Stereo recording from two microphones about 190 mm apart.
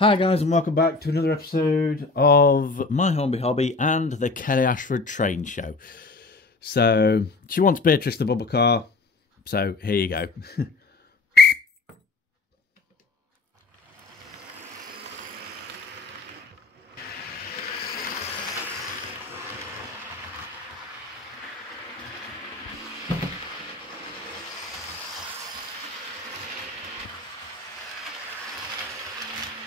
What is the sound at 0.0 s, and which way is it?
Speech, 30° left (ahead or behind).